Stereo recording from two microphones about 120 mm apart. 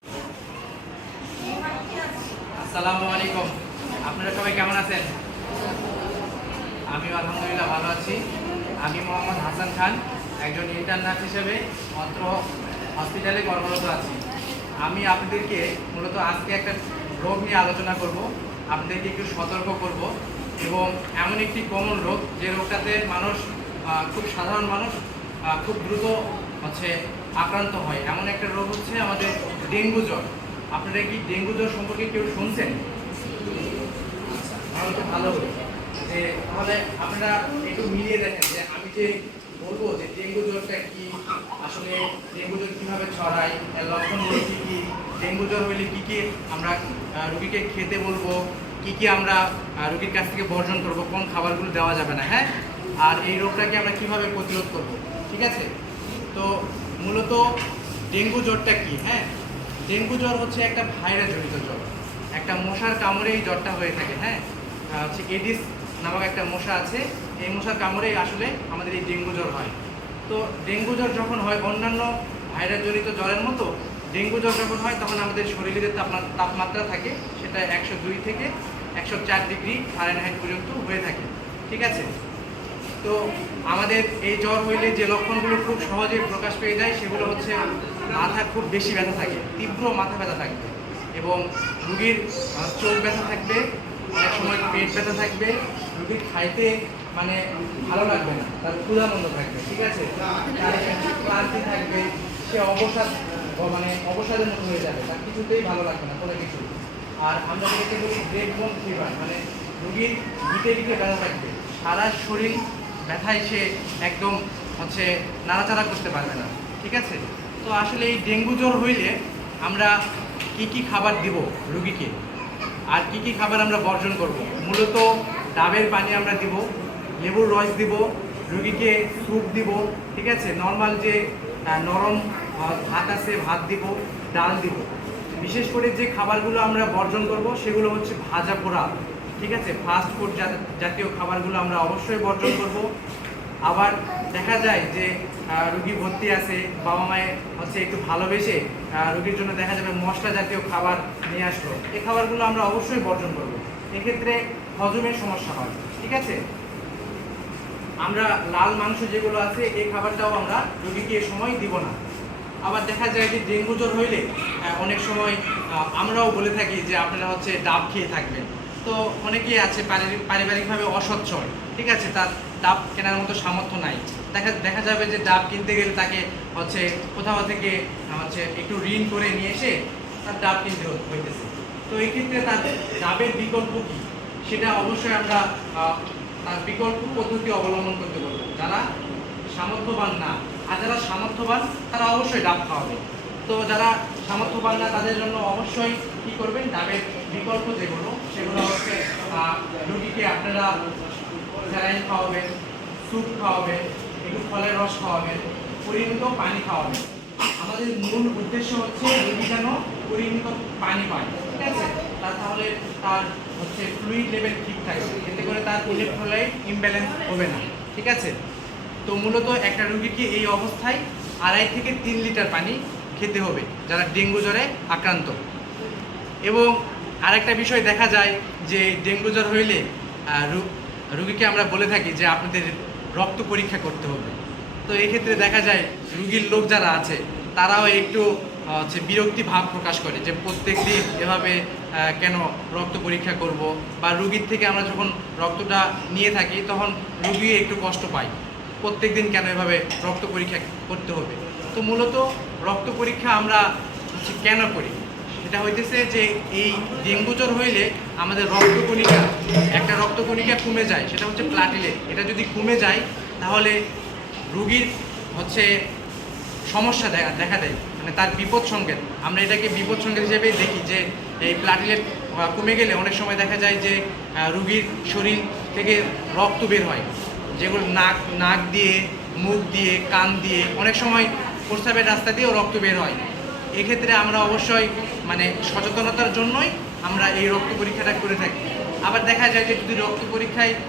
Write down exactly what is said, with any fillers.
আসসালামু আলাইকুম, আপনারা সবাই কেমন আছেন? আমি আলহামদুলিল্লাহ ভালো আছি। আমি মোহাম্মদ হাসান খান, একজন ইন্টার্ন নার্স হিসেবে অত্র হসপিটালে কর্মরত আছি। আমি আপনাদেরকে মূলত আজকে একটা রোগ নিয়ে আলোচনা করব, আপনাদেরকে একটু সতর্ক করব এবং এমন একটি কমন রোগ যে রোগটাতে মানুষ খুব সাধারণ মানুষ খুব দ্রুত হচ্ছে আক্রান্ত হয়। এমন একটা রোগ হচ্ছে আমাদের ডেঙ্গু জ্বর। আপনারা কি ডেঙ্গু জ্বর সম্পর্কে কেউ শুনছেন? তাহলে তো ভালো হবে। যে তাহলে আপনারা একটু মিলিয়ে দেখেন যে আমি যে বলবো যে ডেঙ্গু জ্বরটা কি, আসলে ডেঙ্গু জ্বর কীভাবে ছড়ায়, এর লক্ষণগুলো কী কী, ডেঙ্গু জ্বর হলে কী কী আমরা রুগীকে খেতে বলবো, কী কী আমরা রুগীর কাছ থেকে বর্জন করবো, কোন খাবারগুলো দেওয়া যাবে না, হ্যাঁ, আর এই রোগটাকে আমরা কীভাবে প্রতিরোধ করবো, ঠিক আছে? তো মূলত ডেঙ্গু জ্বরটা কি? হ্যাঁ, ডেঙ্গু জ্বর হচ্ছে একটা ভাইরাস জনিত জ্বর, একটা মশার কামড়ে এই জ্বরটা হয়ে থাকে। হ্যাঁ, হচ্ছে এডিস নামক একটা মশা আছে, এই মশার কামড়েই আসলে আমাদের এই ডেঙ্গু জ্বর হয়। তো ডেঙ্গু জ্বর যখন হয় অন্যান্য ভাইরাস জনিত জ্বরের মতো ডেঙ্গু জ্বর যখন হয় তখন আমাদের শরীরের তাপমাত্রা থাকে সেটা একশো দুই থেকে একশো চার ডিগ্রি ফারেনহাইট পর্যন্ত হয়ে থাকে, ঠিক আছে? তো আমাদের এই জ্বর হইলে যে লক্ষণগুলো খুব সহজেই প্রকাশ পেয়ে যায় সেগুলো হচ্ছে মাথা খুব বেশি ব্যথা থাকে, তীব্র মাথা ব্যথা থাকবে এবং রুগীর চোখ ব্যথা থাকবে, অনেক সময় পেট ব্যথা থাকবে, রুগীর খাইতে মানে ভালো লাগবে না, তার ক্ষুধা মন্দ থাকবে, ঠিক আছে? ক্লান্তি থাকবে, সে অবসাদ মানে অবসাদের মতো হয়ে যাবে, তার কিছুতেই ভালো লাগবে না কোনো কিছু। আর আমরা যেটাকে বলি ব্রেড বোন ফিভার, মানে রুগীর ভিটে ভিটে ব্যথা থাকবে, সারা শরীর ব্যথায় সে একদম হচ্ছে নাড়াচাড়া করতে পারবে না, ঠিক আছে? তো আসলে এই ডেঙ্গু জ্বর হইলে আমরা কি কি খাবার দিব রুগীকে আর কি কি খাবার আমরা বর্জন করব? মূলত ডাবের পানি আমরা দিব, লেবুর রস দিব, রুগীকে স্যুপ দিব, ঠিক আছে? নর্মাল যে নরম ভাত আছে ভাত দিব, ডাল দিব। বিশেষ করে যে খাবারগুলো আমরা বর্জন করব সেগুলো হচ্ছে ভাজা পোড়া, ঠিক আছে? ফাস্ট ফুড জাতীয় খাবারগুলো আমরা অবশ্যই বর্জন করব। আবার দেখা যায় যে রুগী ভর্তি আছে, বাবা মায়ে হচ্ছে একটু ভালোবেসে রুগীর জন্য দেখা যাবে মশলা জাতীয় খাবার নিয়ে আসলো, এই খাবারগুলো আমরা অবশ্যই বর্জন করব, এক্ষেত্রে হজমের সমস্যা হয়, ঠিক আছে? আমরা লাল মাংস যেগুলো আছে এই খাবারটাও আমরা রুগীকে এ সময় দিব না। আবার দেখা যায় যে ডেঙ্গু জ্বর হইলে অনেক সময় আমরাও বলে থাকি যে আপনারা হচ্ছে ডাব খেয়ে থাকবেন। তো অনেকেই আছে পারিবারিকভাবে অসচ্ছল, ঠিক আছে? তার ডাব কেনার মতো সামর্থ্য নাই, দেখা দেখা যাবে যে ডাব কিনতে গেলে তাকে হচ্ছে কোথাও থেকে হচ্ছে একটু ঋণ করে নিয়ে এসে তার ডাব কিনতে হইতেছে। তো এই ক্ষেত্রে তার ডাবের বিকল্প কী সেটা অবশ্যই আমরা তার বিকল্প পদ্ধতি অবলম্বন করতে পারবো। যারা সামর্থ্যবান না আর যারা সামর্থ্যবান তারা অবশ্যই ডাব খাওয়াবে। তো যারা সামর্থ্যবান না তাদের জন্য অবশ্যই কী করবেন, ডাবের বিকল্প যেগুলো সেগুলো হচ্ছে রুগীকে আপনারা স্যালাইন খাওয়াবেন, স্যুপ খাওয়াবেন, একটু ফলের রস খাওয়াবেন, পরিমিত পানি খাওয়াবেন। আমাদের মূল উদ্দেশ্য হচ্ছে রুগী যেন পরিমিত পানি পায়, ঠিক আছে? তার তাহলে তার হচ্ছে ফ্লুইড লেভেল ঠিক থাকবে, এতে করে তার ইলেকট্রোলাইট ইমব্যালেন্স হবে না, ঠিক আছে? তো মূলত একটা রুগীকে এই অবস্থায় আড়াই থেকে তিন লিটার পানি খেতে হবে যারা ডেঙ্গু জ্বরে আক্রান্ত। এবং আরেকটা বিষয় দেখা যায় যে ডেঙ্গু জ্বর হইলে রুগীকে আমরা বলে থাকি যে আপনাদের রক্ত পরীক্ষা করতে হবে। তো এক্ষেত্রে দেখা যায় রুগীর লোক যারা আছে তারাও একটু হচ্ছে বিরক্তি ভাব প্রকাশ করে যে প্রত্যেক দিন এভাবে কেন রক্ত পরীক্ষা করব, বা রুগীর থেকে আমরা যখন রক্তটা নিয়ে থাকি তখন রুগী একটু কষ্ট পায়, প্রত্যেক দিন কেন এভাবে রক্ত পরীক্ষা করতে হবে। তো মূলত রক্ত পরীক্ষা আমরা হচ্ছে কেন করি, এটা হইতেছে যে এই ডেঙ্গু জ্বর হইলে আমাদের রক্তকণিকা একটা রক্তকণিকা কমে যায়, সেটা হচ্ছে প্লাটিলেট। এটা যদি কমে যায় তাহলে রুগীর হচ্ছে সমস্যা দেখা দেখা দেয়, মানে তার বিপদ সংকেত, আমরা এটাকে বিপদ সংকেত হিসেবে দেখি যে এই প্লাটিলেট কমে গেলে অনেক সময় দেখা যায় যে রুগীর শরীর থেকে রক্ত বের হয়, যেগুলো নাক নাক দিয়ে, মুখ দিয়ে, কান দিয়ে, অনেক সময় প্রস্রাবের রাস্তা দিয়েও রক্ত বের হয়। এক্ষেত্রে আমরা অবশ্যই মানে সচেতনতার জন্যই আমরা এই রক্ত পরীক্ষাটা করে থাকি। আবার দেখা যায় যে যদি রক্ত পরীক্ষায়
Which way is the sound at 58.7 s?
70° left (ahead or behind).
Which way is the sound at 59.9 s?
50° left (ahead or behind).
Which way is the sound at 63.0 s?
5° left (ahead or behind).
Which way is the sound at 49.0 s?
Centre (ahead or behind).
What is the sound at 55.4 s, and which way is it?
Speech, 50° left (ahead or behind).